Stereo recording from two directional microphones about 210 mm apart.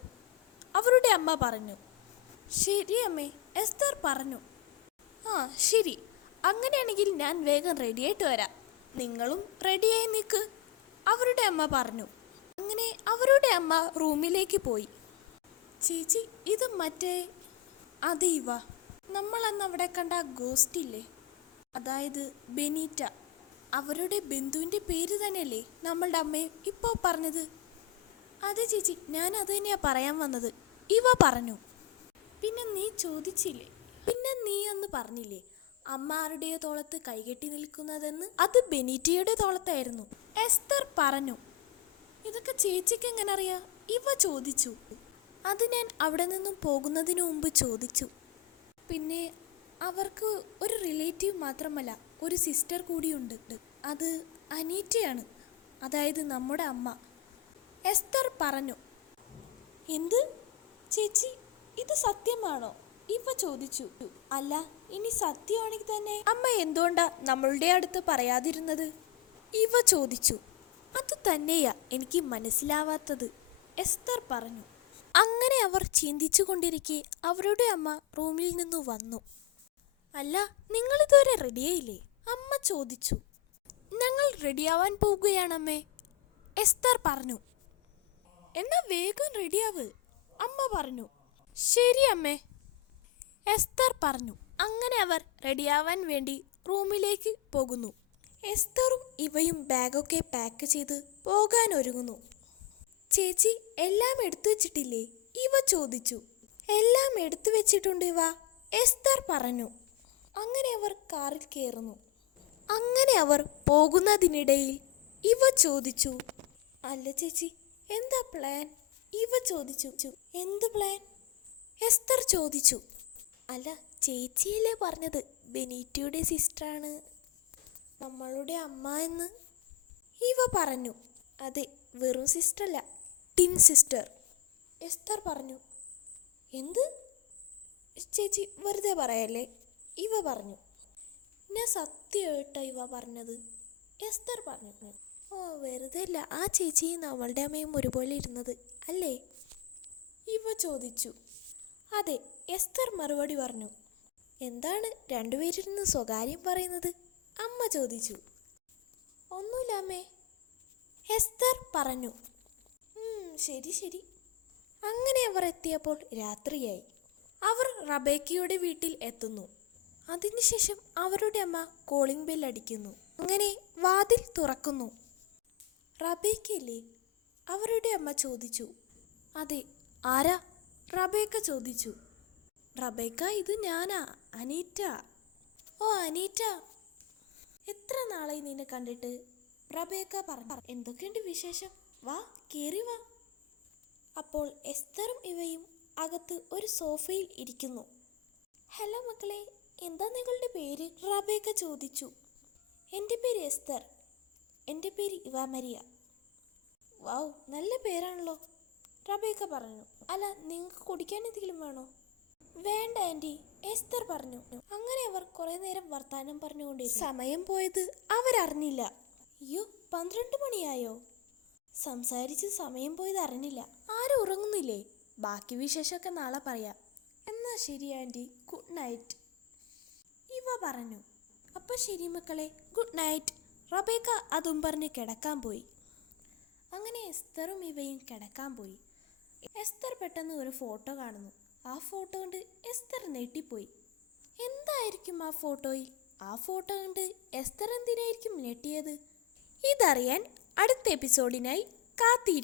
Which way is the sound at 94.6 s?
55° left (ahead or behind).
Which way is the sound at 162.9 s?
35° left (ahead or behind).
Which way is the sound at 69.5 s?
40° left (ahead or behind).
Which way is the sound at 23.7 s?
40° left (ahead or behind).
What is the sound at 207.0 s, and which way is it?
A woman's voice, 35° left (ahead or behind).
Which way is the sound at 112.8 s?
50° left (ahead or behind).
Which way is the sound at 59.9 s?
30° left (ahead or behind).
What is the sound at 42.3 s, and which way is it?
A woman's voice, 35° left (ahead or behind).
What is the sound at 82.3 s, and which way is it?
A woman's voice, 30° left (ahead or behind).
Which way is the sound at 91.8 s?
40° left (ahead or behind).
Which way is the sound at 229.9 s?
30° left (ahead or behind).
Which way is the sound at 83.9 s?
45° left (ahead or behind).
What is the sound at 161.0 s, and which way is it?
A woman's voice, 45° left (ahead or behind).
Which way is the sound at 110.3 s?
40° left (ahead or behind).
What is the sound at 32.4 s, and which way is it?
A woman's voice, 30° left (ahead or behind).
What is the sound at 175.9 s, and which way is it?
A woman's voice, 40° left (ahead or behind).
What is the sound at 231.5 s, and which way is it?
A child's voice, 30° left (ahead or behind).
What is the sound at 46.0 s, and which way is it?
A woman's voice, 45° left (ahead or behind).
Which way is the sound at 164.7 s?
45° left (ahead or behind).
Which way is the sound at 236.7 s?
30° left (ahead or behind).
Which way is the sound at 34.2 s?
45° left (ahead or behind).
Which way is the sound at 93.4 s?
40° left (ahead or behind).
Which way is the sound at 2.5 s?
35° left (ahead or behind).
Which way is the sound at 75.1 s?
50° left (ahead or behind).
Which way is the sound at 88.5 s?
40° left (ahead or behind).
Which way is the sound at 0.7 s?
45° left (ahead or behind).